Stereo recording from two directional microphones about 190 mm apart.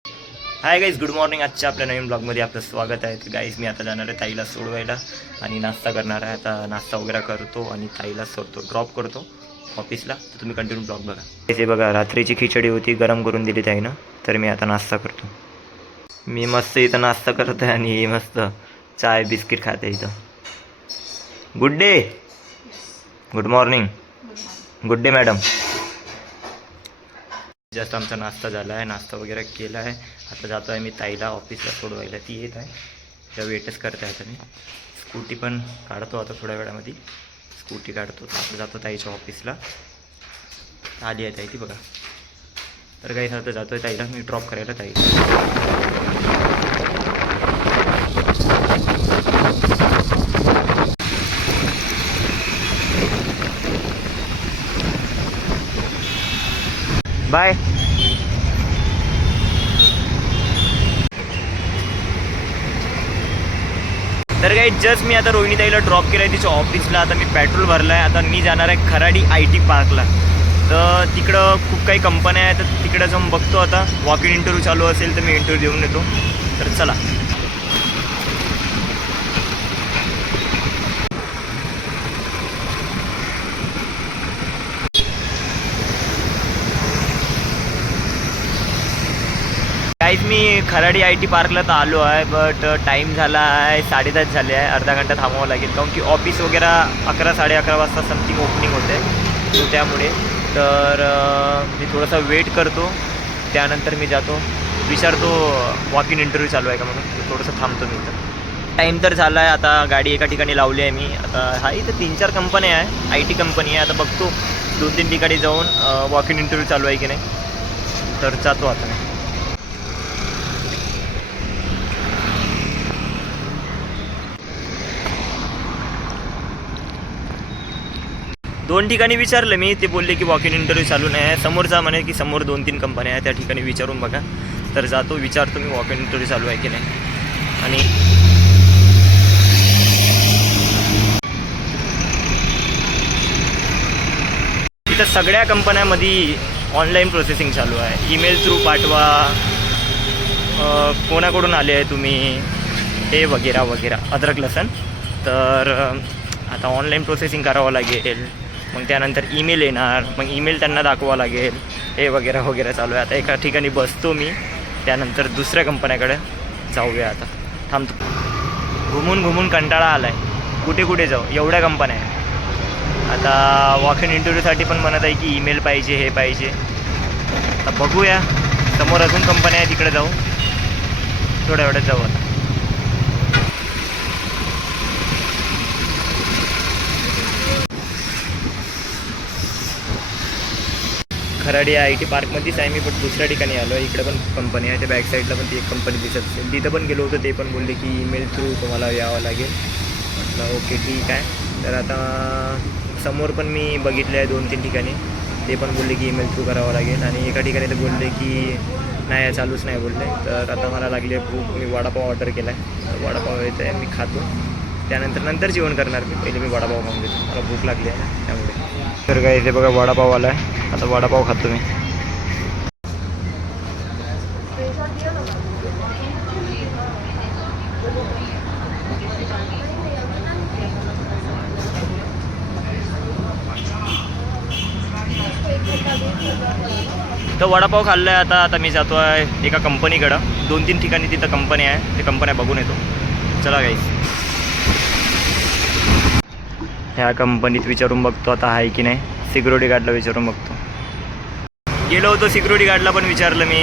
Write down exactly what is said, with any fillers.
Hi guys, good morning. आजच्या आपल्या नवीन ब्लॉगमध्ये आपलं स्वागत आहे. तर गाईज मी आता जाणार आहे ताईला सोडवायला आणि नाश्ता करणार आहे. आता नाश्ता वगैरे करतो आणि ताईला सोडतो, ड्रॉप करतो ऑफिसला. तर तुम्ही कंटिन्यू ब्लॉग बघा. हे बघा, रात्रीची खिचडी होती, गरम करून दिली ताईनं. तर मी आता नाश्ता करतो. मी मस्त इथं नाश्ता करत आहे आणि मस्त चाय बिस्किट खाते इथं. Good day, good morning, good day madam. जास्त आमचा नाश्ता झाला आहे, नाश्ता वगैरे केला आहे. आता जातो आहे मी ताईला ऑफिसला सोडवायला. ती येत आहे, त्या वेटच करते आता मी. स्कूटी पण काढतो आता थोड्या वेळामध्ये, स्कूटी काढतो. आता जातो ताईच्या ऑफिसला. आली आहे ताई ती बघा. तर काही आता जातो आहे ताईला मी ड्रॉप करायला. ताई बाय. तर काही जस्ट मी आता रोहिणी ताईला ड्रॉप केलं आहे तिच्या ऑफिसला. आता मी पेट्रोल भरलं आहे. आता मी जाणार आहे खराडी आय टी पार्कला. तर तिकडं खूप काही कंपन्या आहेत, तर तिकडं जाऊन बघतो. आता वॉक इन इंटरव्ह्यू चालू असेल तर मी इंटरव्ह्यू देऊन येतो. तर चला. Guys me Kharadi I T पार्कला तर आलो आहे, बट टाईम झाला आहे साडेदहाच झाले आहे. अर्धा घंटा थांबावं लागेल, काऊन की ऑफिस वगैरे अकरा साडे अकरा वाजता समथिंग ओपनिंग होते. सो त्यामुळे तर मी थोडासा वेट करतो. त्यानंतर मी जातो, विचारतो वॉक इन इंटरव्ह्यू चालू आहे का म्हणून. थोडंसं थांबतो मी इथं. टाईम तर झाला आहे. आता गाडी एका ठिकाणी लावली आहे मी. आता हा इथं तीन चार कंपन्या आहे, आय टी कंपनी आहे. आता बघतो दोन तीन ठिकाणी जाऊन वॉक इन इंटरव्ह्यू चालू आहे की नाही. तर जातो आता मी. दोन ठिकाणी विचारलं मी, ते बोलले की वॉक इन इंटरव्ह्यू चालू नाही आहे. समोरचा म्हणे की समोर दोन तीन कंपन्या आहेत, त्या ठिकाणी विचारून बघा. तर जातो, विचारतो मी वॉक इन इंटरव्ह्यू चालू आहे की नाही. आणि तिथं सगळ्या कंपन्यामध्ये ऑनलाईन प्रोसेसिंग चालू आहे. ईमेल थ्रू पाठवा, कोणाकडून आले आहे तुम्ही, हे वगैरे वगैरे अद्रक लसन. तर आता ऑनलाईन प्रोसेसिंग करावं लागेल. मग त्यानंतर ईमेल येणार, मग ईमेल त्यांना दाखवावं लागेल. हे वगैरे वगैरे चालू आहे. आता एका ठिकाणी बसतो मी, त्यानंतर दुसऱ्या कंपन्याकडे जाऊया. आता थांबतो. घुमून घुमून कंटाळा आला आहे. कुठे कुठे जाऊ, एवढ्या कंपन्या आहे. आता वॉक इन इंटरव्ह्यूसाठी पण म्हणत आहे की ईमेल पाहिजे, हे पाहिजे. आता बघूया, समोर अजून कंपन्या आहे, तिकडे जाऊ. थोड्या वेळात जाऊ आता. खराडी आय टी पार्कमध्येच आहे मी, पण दुसऱ्या ठिकाणी आलो आहे. इकडे पण कंपनी आहे, ते बॅक साईडला पण ती एक कंपनी दिसत असेल. तिथं पण गेलो होतो, ते पण बोलले की ईमेल थ्रू तुम्हाला यावं लागेल. म्हटलं ओके ठीक आहे. तर आता समोर पण मी बघितले आहे दोन तीन ठिकाणी, ते पण बोलले की ईमेल थ्रू करावं लागेल. आणि एका ठिकाणी तर बोलले की नाही चालूच नाही बोलले. तर आता मला लागले भूक. मी वडापाव ऑर्डर केला आहे, वडापाव येत आहे, मी खातो. त्यानंतर नंतर जेवण करणार मी. पहिले मी वडापाव खाऊन घेतो, मला भूक लागली आहे ना त्यामुळे. तर काय इथे बघा वडापाव आला आहे. आता वडापाव खातो मी. तर वडापाव खाल्ला आहे. आता आता मी जातो आहे एका कंपनीकडं. दोन तीन ठिकाणी तिथं कंपनी आहे, ते कंपन्या बघून येतो. चला गाईस, ह्या कंपनीत विचारून बघतो आता आहे की नाही. सिक्युरिटी गार्डला विचारून बघतो. गेलो होतो सिक्युरिटी गार्डला पण विचारलं मी.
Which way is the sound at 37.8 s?
5° right (ahead or behind).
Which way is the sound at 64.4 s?
Centre (ahead or behind).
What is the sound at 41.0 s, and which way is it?
A man's voice, 5° right (ahead or behind).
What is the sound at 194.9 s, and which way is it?
Speech, 10° left (ahead or behind).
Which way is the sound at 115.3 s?
Centre (ahead or behind).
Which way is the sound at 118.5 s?
Centre (ahead or behind).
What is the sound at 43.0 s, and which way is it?
A man's voice, 5° right (ahead or behind).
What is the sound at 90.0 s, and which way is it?
Speech, 5° left (ahead or behind).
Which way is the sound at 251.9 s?
Centre (ahead or behind).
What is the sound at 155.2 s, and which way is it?
Speech, 5° right (ahead or behind).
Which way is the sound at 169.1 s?
Centre (ahead or behind).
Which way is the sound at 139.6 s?
50° left (ahead or behind).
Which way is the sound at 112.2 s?
5° left (ahead or behind).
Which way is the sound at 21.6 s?
10° left (ahead or behind).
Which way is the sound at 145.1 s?
10° right (ahead or behind).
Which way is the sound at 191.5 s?
5° right (ahead or behind).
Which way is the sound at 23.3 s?
15° left (ahead or behind).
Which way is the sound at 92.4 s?
Centre (ahead or behind).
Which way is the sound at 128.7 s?
Centre (ahead or behind).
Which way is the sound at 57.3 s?
15° left (ahead or behind).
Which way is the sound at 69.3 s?
Centre (ahead or behind).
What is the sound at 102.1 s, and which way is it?
Speech, centre (ahead or behind).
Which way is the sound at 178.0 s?
Centre (ahead or behind).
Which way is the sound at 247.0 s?
15° left (ahead or behind).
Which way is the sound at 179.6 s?
Centre (ahead or behind).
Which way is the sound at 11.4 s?
10° left (ahead or behind).